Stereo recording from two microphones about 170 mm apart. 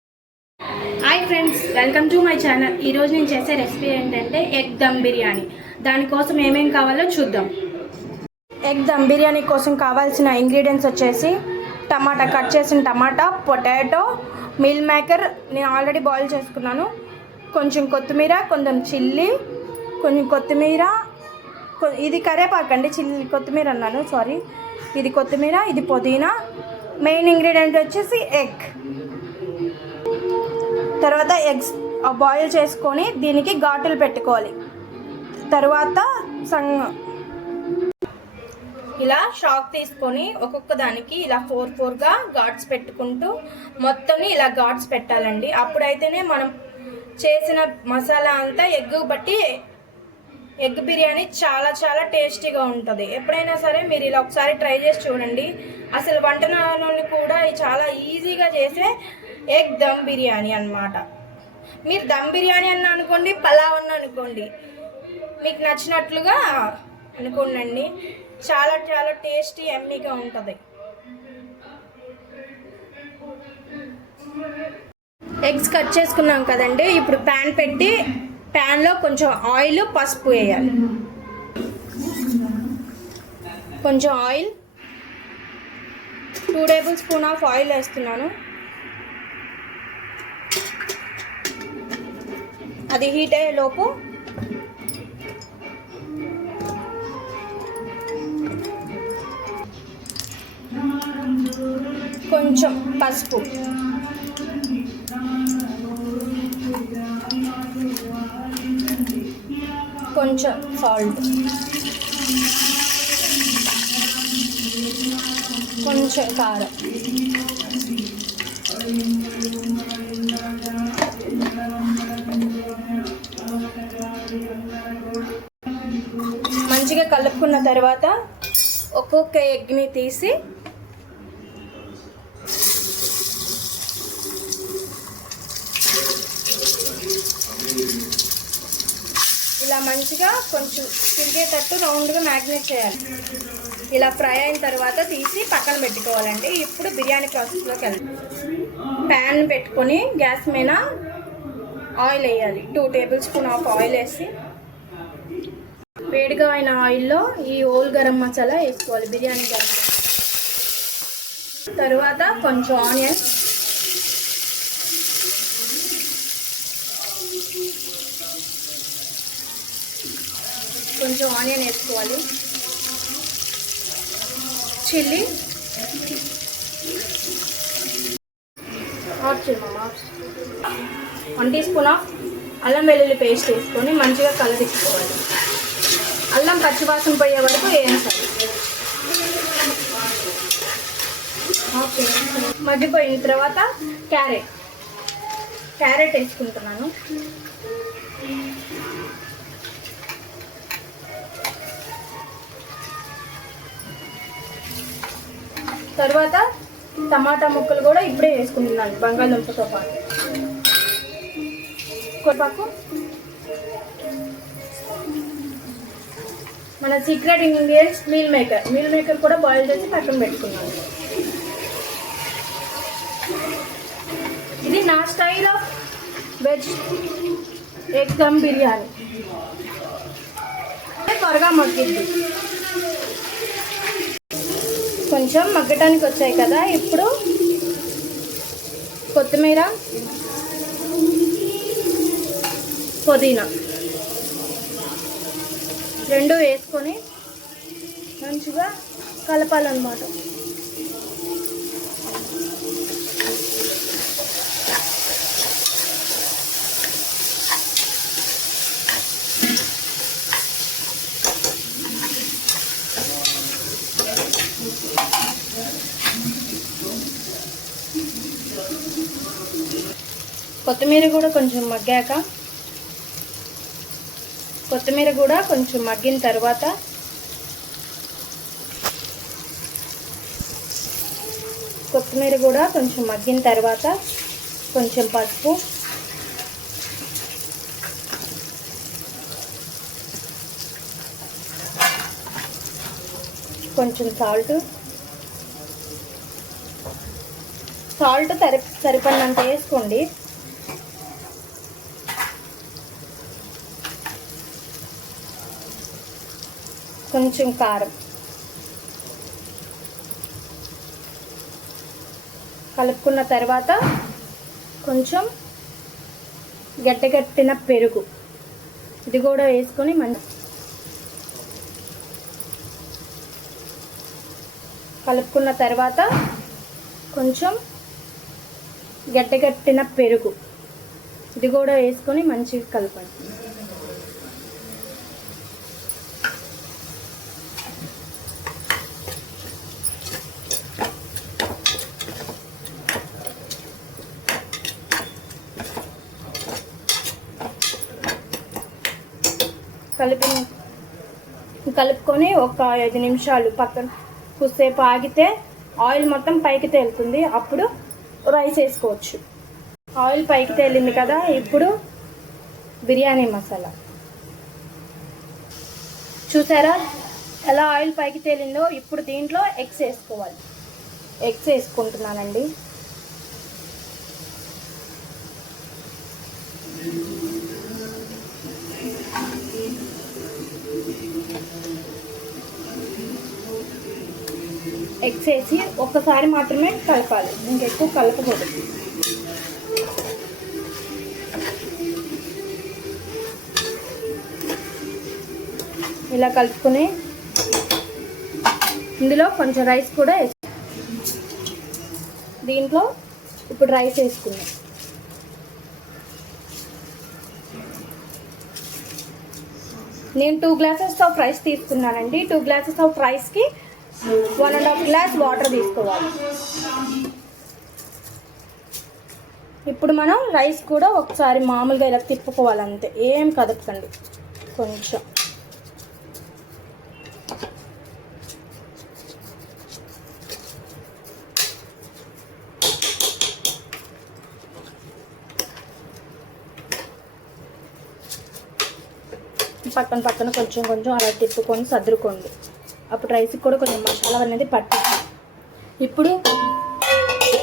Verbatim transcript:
Hi friends, welcome to my channel. ఈరోజు నేను చేసే రెసిపీ ఏంటంటే ఎగ్ దమ్ బిర్యానీ. దానికోసం ఏమేం కావాలో చూద్దాం. ఎగ్ దమ్ బిర్యానీ కోసం కావాల్సిన ఇంగ్రీడియంట్స్ వచ్చేసి టమాటా, కట్ చేసిన టమాటా, పొటాటో, మిల్ మేకర్ నేను ఆల్రెడీ బాయిల్ చేసుకున్నాను, కొంచెం కొత్తిమీర, కొంచెం చిల్లీ, కొంచెం కొత్తిమీర, ఇది కరివేపాకు అండి, చిల్లీ కొత్తిమీర అన్నాను సారీ, ఇది కొత్తిమీర, ఇది పుదీనా. మెయిన్ ఇంగ్రీడియంట్ వచ్చేసి ఎగ్. తర్వాత ఎగ్స్ బాయిల్ చేసుకొని దీనికి ఘాటులు పెట్టుకోవాలి. తర్వాత సంగ ఇలా షాక్ తీసుకొని ఒక్కొక్క దానికి ఇలా ఫోర్ ఫోర్గా ఘాట్స్ పెట్టుకుంటూ మొత్తం ఇలా ఘాట్స్ పెట్టాలండి. అప్పుడైతేనే మనం చేసిన మసాలా అంతా ఎగ్ బట్టి ఎగ్ బిర్యానీ చాలా చాలా టేస్టీగా ఉంటుంది. ఎప్పుడైనా సరే మీరు ఇలా ఒకసారి ట్రై చేసి చూడండి. అసలు వంటనాలను కూడా చాలా ఈజీగా చేసే ఎగ్ దమ్ బిర్యానీ అన్నమాట. మీరు దమ్ బిర్యానీ అన్న అనుకోండి, పలావ్ అన్న అనుకోండి, మీకు నచ్చినట్లుగా అనుకోండి. చాలా చాలా టేస్టీ ఎమ్మీగా ఉంటుంది. ఎగ్స్ కట్ చేసుకున్నాం కదండి, ఇప్పుడు ప్యాన్ పెట్టి ప్యాన్లో కొంచెం ఆయిల్, పసుపు వేయాలి. కొంచెం oil, two table spoon of oil వేస్తున్నాను. అది హీట్ అయ్యేలోపు కొంచెం పసుపు, కొంచెం సాల్ట్, కొంచెం కారం, మంచిగా కలుపుకున్న తర్వాత ఒక్కొక్క ఎగ్ని తీసి ఇలా మంచిగా కొంచెం తిరిగేటట్టు రౌండ్గా మ్యాగ్నేట్ చేయాలి. ఇలా ఫ్రై అయిన తర్వాత తీసి పక్కన పెట్టుకోవాలండి. ఇప్పుడు బిర్యానీ ప్రాసెస్లోకి వెళ్తాం. ప్యాన్ పెట్టుకొని గ్యాస్ మీద ఆయిల్ వేయాలి. Two table spoon of oil వేసి వేడిగా అయిన ఆయిల్లో ఈ హోల్ గరం మసాలా వేసుకోవాలి, బిర్యానీ గరం. తర్వాత కొంచెం ఆనియన్, కొంచెం ఆనియన్ వేసుకోవాలి. Chilli, one tea spoon of అల్లం వెల్లుల్లి పేస్ట్ వేసుకొని మంచిగా కలదిప్పుకోవాలి. అల్లం పచ్చివాసన పోయే వరకు వేయించాలి. మగ్గిపోయిన తర్వాత క్యారెట్ క్యారెట్ వేసుకుంటున్నాను. తర్వాత టమాటా ముక్కలు కూడా ఇప్పుడే వేసుకుంటున్నాను, బంగాళదుంపతో పాటు. కొత్తిమీర, మన secret ingredients meal maker meal maker కూడా బాయిల్ చేసి పక్కన పెట్టుకున్నాను. ఇది నా style of veg egg dum biryani త్వరగా మగ్గిద్ది. కొంచెం మగ్గటానికి వచ్చాయి కదా, ఇప్పుడు కొత్తిమీర, పుదీనా రెండు వేసుకొని మంచిగా కలపాలన్నమాట. కొత్తిమీర కూడా కొంచెం మగ్గాక కొత్తిమీర కూడా కొంచెం మగ్గిన తర్వాత కొత్తిమీర కూడా కొంచెం మగ్గిన తర్వాత కొంచెం పసుపు, కొంచెం సాల్ట్ సాల్ట్ సరి సరిపడినంత వేసుకోండి. కొంచెం కారం కలుపుకున్న తర్వాత కొంచెం గడ్డగట్టిన పెరుగు ఇది కూడా వేసుకొని మంచి కలుపుకున్న తర్వాత కొంచెం గడ్డగట్టిన పెరుగు ఇది కూడా వేసుకొని మంచిగా కలపండి. కలిపి కలుపుకొని ఒక ఐదు నిమిషాలు పక్కన కొద్దిసేపు ఆగితే ఆయిల్ మొత్తం పైకి తేలుతుంది. అప్పుడు రైస్ వేసుకోవచ్చు. ఆయిల్ పైకి తేలింది కదా, ఇప్పుడు బిర్యానీ మసాలా చూసారా ఎలా ఆయిల్ పైకి తేలిందో. ఇప్పుడు దీంట్లో ఎగ్స్ వేసుకోవాలి. ఎగ్స్ వేసుకుంటున్నానండి. ఎగ్స్ వేసి ఒక్కసారి మాత్రమే కలపాలి, ఇంకెక్కువ కలపకూడదు. ఇలా కలుపుకొని ఇందులో కొంచెం రైస్ కూడా వేసి దీంట్లో ఇప్పుడు రైస్ వేసుకున్నాం. నేను టూ గ్లాసెస్ ఆఫ్ రైస్ తీసుకున్నానండి. టూ గ్లాసెస్ ఆఫ్ రైస్కి one and half glass water తీసుకోవాలి. ఇప్పుడు మనం రైస్ కూడా ఒకసారి మామూలుగా ఇలా తిప్పుకోవాలి, అంతే, ఏం కదపకండి. కొంచెం పక్కన పక్కన కొంచెం కొంచెం అలా తిప్పుకొని సర్దుకోండి. అప్పుడు రైస్కి కూడా కొంచెం మసాలా అనేది పట్టింది. ఇప్పుడు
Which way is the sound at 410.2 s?
15° right (ahead or behind).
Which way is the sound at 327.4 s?
10° right (ahead or behind).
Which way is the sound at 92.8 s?
45° right (ahead or behind).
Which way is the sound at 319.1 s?
10° right (ahead or behind).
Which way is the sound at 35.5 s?
15° right (ahead or behind).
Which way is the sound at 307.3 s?
15° right (ahead or behind).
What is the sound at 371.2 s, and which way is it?
A woman's voice, 15° right (ahead or behind).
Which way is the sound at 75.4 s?
45° right (ahead or behind).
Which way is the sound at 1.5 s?
Centre (ahead or behind).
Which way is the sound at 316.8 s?
15° right (ahead or behind).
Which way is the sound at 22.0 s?
15° right (ahead or behind).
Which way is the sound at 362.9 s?
15° right (ahead or behind).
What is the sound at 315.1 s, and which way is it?
Speech, 10° right (ahead or behind).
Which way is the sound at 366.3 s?
10° right (ahead or behind).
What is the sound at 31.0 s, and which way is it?
A woman's voice, 10° right (ahead or behind).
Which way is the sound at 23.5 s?
15° right (ahead or behind).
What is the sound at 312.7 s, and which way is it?
Speech, 15° right (ahead or behind).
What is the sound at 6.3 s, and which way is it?
A woman's voice, 5° left (ahead or behind).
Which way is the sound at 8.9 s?
25° right (ahead or behind).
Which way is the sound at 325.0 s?
15° right (ahead or behind).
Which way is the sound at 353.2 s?
15° right (ahead or behind).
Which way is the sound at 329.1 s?
15° right (ahead or behind).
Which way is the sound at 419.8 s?
20° right (ahead or behind).